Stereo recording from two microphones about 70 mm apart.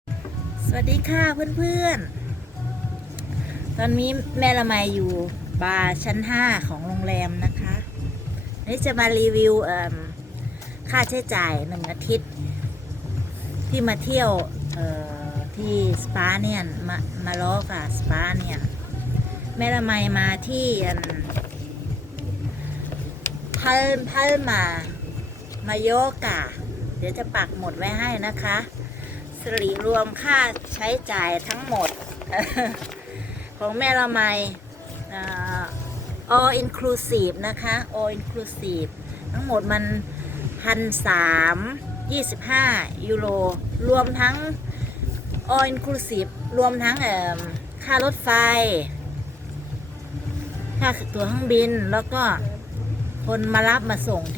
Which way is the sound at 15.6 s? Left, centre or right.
Right.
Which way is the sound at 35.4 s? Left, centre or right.
Right.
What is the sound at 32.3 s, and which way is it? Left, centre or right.
Speech, right.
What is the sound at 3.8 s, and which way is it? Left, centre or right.
A woman's voice, right.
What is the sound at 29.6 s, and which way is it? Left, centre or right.
Speech, right.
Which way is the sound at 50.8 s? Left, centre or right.
Right.